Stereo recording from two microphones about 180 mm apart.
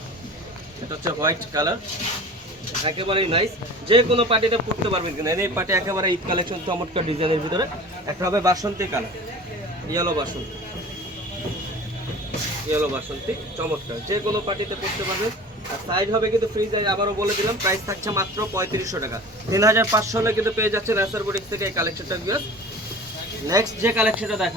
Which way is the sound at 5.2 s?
15° right (ahead or behind).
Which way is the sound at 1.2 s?
20° right (ahead or behind).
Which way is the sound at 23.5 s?
15° right (ahead or behind).